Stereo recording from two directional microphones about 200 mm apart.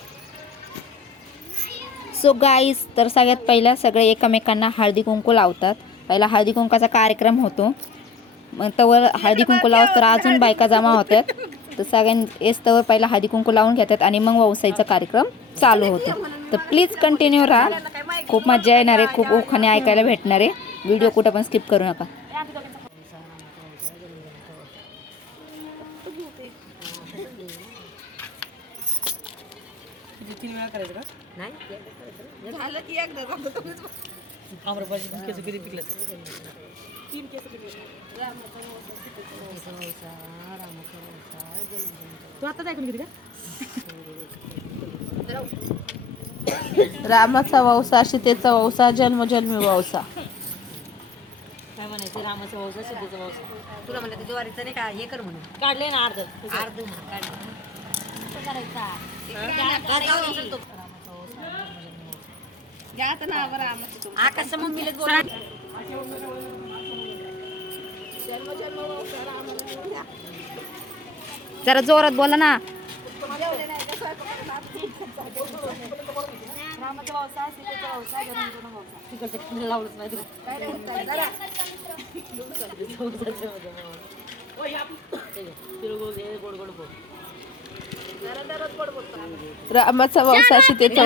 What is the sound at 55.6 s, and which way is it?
A woman's voice, 30° left (ahead or behind).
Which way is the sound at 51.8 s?
25° left (ahead or behind).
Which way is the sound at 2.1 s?
30° left (ahead or behind).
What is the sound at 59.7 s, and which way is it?
Speech, 35° right (ahead or behind).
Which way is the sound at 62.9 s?
40° right (ahead or behind).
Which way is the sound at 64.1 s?
20° right (ahead or behind).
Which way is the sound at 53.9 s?
5° left (ahead or behind).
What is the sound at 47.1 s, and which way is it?
A woman's voice, 15° left (ahead or behind).